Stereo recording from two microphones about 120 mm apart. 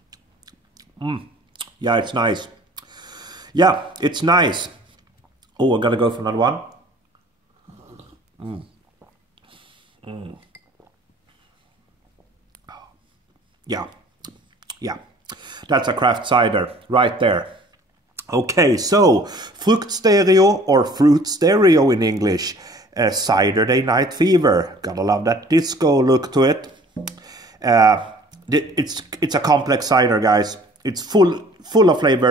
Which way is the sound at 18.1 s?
25° right (ahead or behind).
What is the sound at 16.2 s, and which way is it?
Speech, 40° right (ahead or behind).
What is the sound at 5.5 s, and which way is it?
Speech, 40° right (ahead or behind).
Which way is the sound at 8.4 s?
45° right (ahead or behind).